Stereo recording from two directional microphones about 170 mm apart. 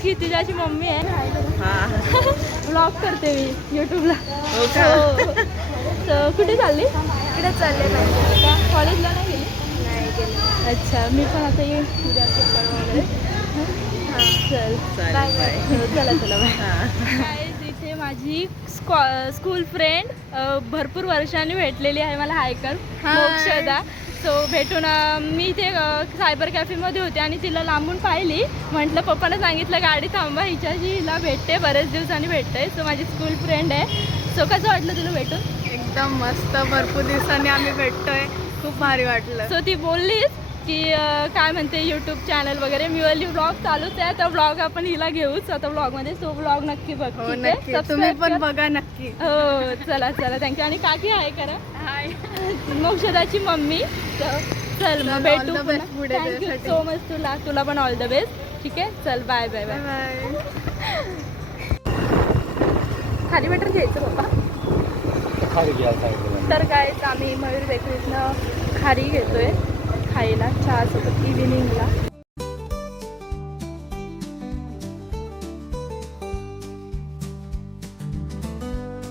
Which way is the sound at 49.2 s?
10° left (ahead or behind).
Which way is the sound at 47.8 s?
20° right (ahead or behind).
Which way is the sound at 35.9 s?
15° right (ahead or behind).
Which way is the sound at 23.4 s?
5° left (ahead or behind).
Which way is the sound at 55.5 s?
15° right (ahead or behind).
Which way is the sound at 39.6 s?
5° left (ahead or behind).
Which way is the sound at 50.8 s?
30° left (ahead or behind).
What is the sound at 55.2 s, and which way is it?
Speech, 5° left (ahead or behind).